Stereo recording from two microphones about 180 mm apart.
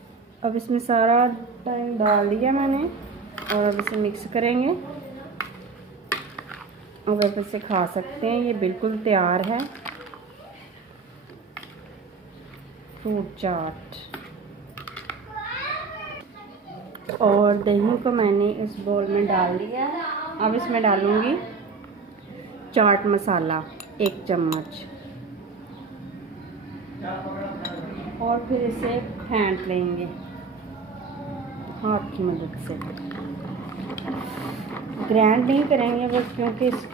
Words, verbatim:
अब इसमें सारा टाइम डाल दिया मैंने और अब इसे मिक्स करेंगे। अब आप इसे खा सकते हैं, ये बिल्कुल तैयार है फ्रूट चाट। और दही को मैंने इस बोल में डाल दिया। अब इसमें डालूंगी चाट मसाला एक चम्मच और फिर इसे फेंट लेंगे हाथ की मदद से। ग्राइंड नहीं करेंगे बस, क्योंकि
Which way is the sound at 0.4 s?
35° right (ahead or behind).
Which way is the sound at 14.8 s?
10° left (ahead or behind).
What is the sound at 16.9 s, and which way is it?
Speech, 30° right (ahead or behind).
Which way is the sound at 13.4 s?
35° right (ahead or behind).